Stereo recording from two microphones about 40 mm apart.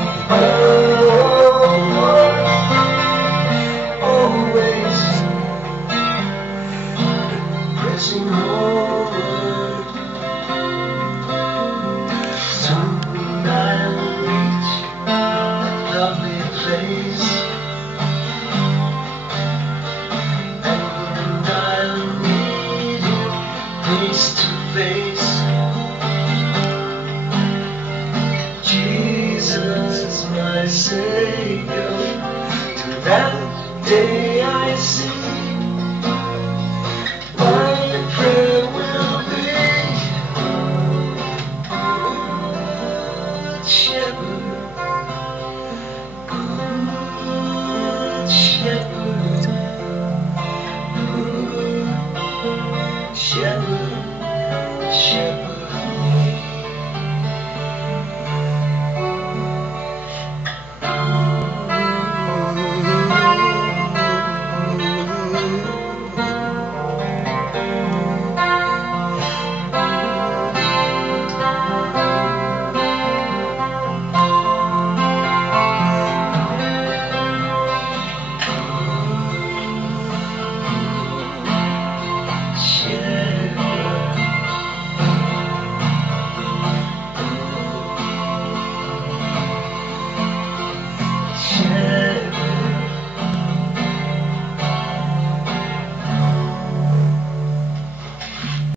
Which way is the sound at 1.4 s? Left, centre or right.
Right.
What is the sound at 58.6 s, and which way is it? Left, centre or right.
Music, right.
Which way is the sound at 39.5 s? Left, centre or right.
Right.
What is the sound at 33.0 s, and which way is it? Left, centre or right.
Music, right.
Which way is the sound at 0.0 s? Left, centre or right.
Right.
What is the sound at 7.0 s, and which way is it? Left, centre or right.
Music, right.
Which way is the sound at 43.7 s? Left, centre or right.
Right.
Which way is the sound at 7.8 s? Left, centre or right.
Right.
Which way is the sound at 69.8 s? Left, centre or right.
Right.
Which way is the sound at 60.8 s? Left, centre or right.
Right.